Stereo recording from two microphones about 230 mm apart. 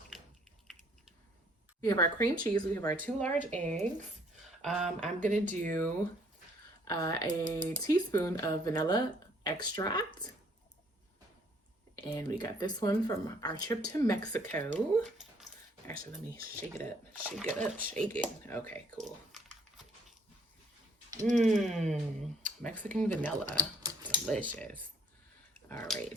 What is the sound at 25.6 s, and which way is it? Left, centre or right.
Speech, centre.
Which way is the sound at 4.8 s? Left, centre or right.
Right.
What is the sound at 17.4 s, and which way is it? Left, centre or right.
Speech, centre.